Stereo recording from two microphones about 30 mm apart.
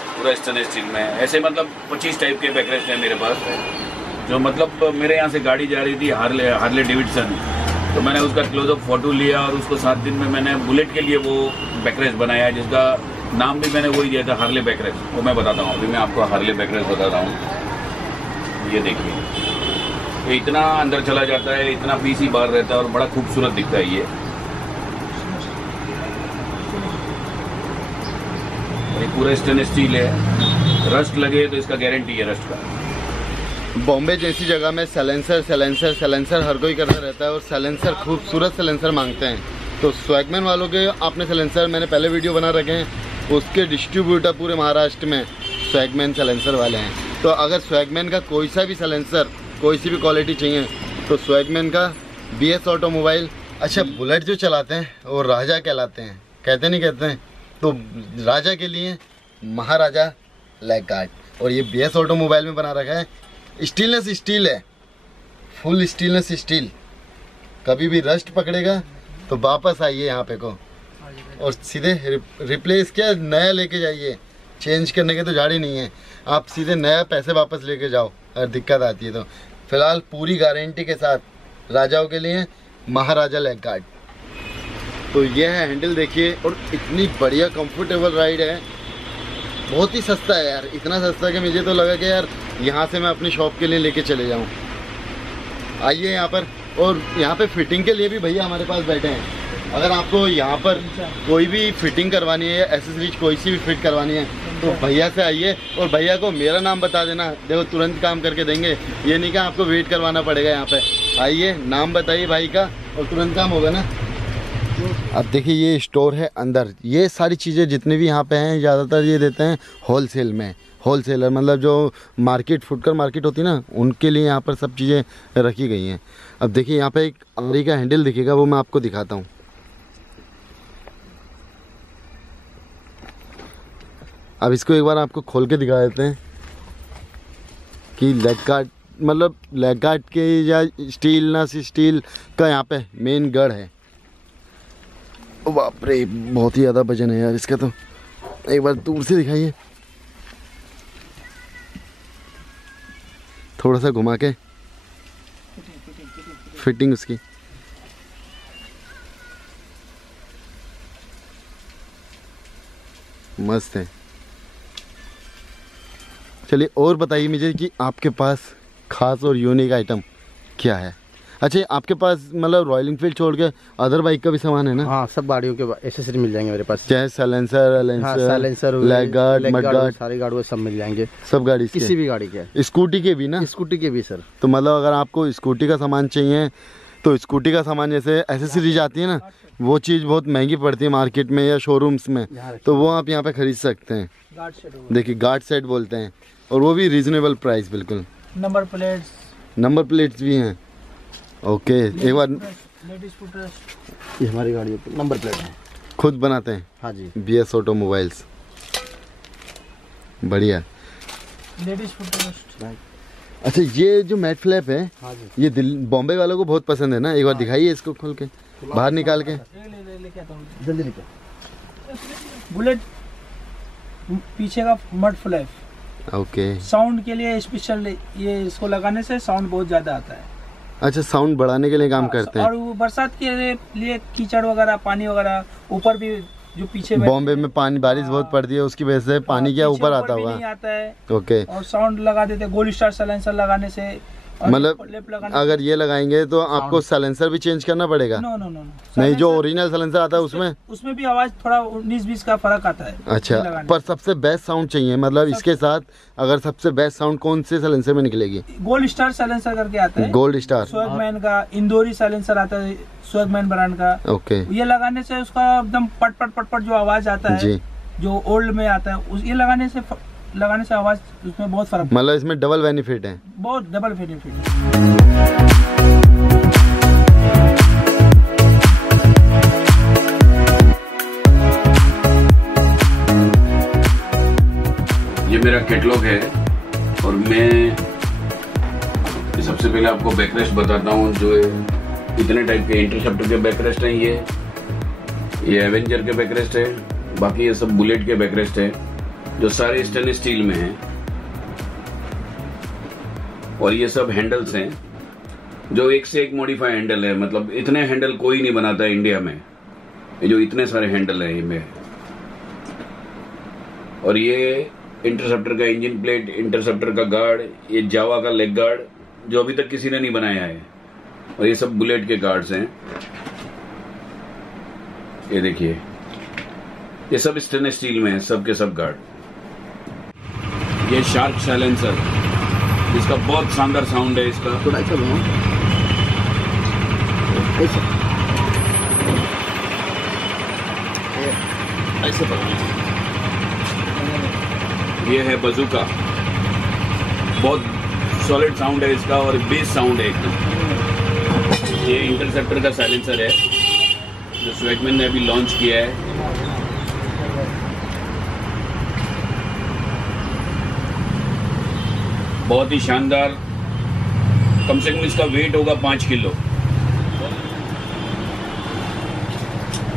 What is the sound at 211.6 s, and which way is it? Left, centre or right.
A man's voice, left.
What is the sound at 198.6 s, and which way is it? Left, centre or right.
Speech, left.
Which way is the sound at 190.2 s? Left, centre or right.
Centre.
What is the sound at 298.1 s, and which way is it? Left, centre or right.
Speech, left.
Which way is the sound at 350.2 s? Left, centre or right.
Right.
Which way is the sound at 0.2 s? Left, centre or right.
Centre.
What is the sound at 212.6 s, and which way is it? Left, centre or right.
A man's voice, left.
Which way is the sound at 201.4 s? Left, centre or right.
Centre.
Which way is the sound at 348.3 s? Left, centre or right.
Centre.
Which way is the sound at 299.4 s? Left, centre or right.
Left.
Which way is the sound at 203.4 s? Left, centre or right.
Left.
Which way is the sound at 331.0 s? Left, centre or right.
Centre.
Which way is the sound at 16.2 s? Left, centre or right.
Centre.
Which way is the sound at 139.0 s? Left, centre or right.
Centre.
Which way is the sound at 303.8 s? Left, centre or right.
Left.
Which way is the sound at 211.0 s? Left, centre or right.
Centre.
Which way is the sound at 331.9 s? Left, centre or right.
Right.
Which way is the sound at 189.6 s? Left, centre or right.
Centre.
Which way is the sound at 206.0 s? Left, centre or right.
Centre.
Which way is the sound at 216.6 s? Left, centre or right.
Centre.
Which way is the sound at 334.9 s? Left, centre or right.
Right.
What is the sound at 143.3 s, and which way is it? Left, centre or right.
Speech, left.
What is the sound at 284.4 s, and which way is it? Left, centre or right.
Music, centre.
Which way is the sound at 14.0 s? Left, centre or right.
Centre.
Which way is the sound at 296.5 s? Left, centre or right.
Left.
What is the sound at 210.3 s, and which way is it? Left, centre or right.
Speech, centre.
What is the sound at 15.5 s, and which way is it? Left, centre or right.
Speech, right.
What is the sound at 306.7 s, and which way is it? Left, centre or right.
Speech, left.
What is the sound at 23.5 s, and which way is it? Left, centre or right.
Speech, right.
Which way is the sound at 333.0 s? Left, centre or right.
Centre.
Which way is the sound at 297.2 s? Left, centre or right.
Left.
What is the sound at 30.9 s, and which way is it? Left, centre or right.
Speech, centre.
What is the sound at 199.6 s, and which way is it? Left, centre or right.
Speech, centre.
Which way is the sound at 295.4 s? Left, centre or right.
Left.